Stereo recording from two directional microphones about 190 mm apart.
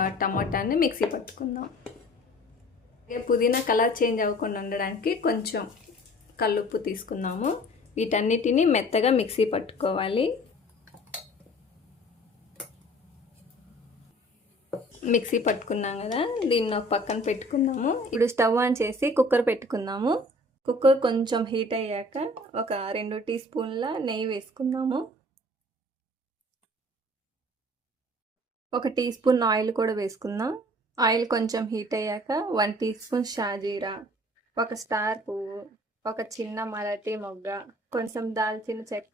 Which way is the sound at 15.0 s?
40° left (ahead or behind).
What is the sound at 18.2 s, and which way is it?
Speech, 15° right (ahead or behind).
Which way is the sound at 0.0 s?
45° left (ahead or behind).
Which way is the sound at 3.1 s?
45° left (ahead or behind).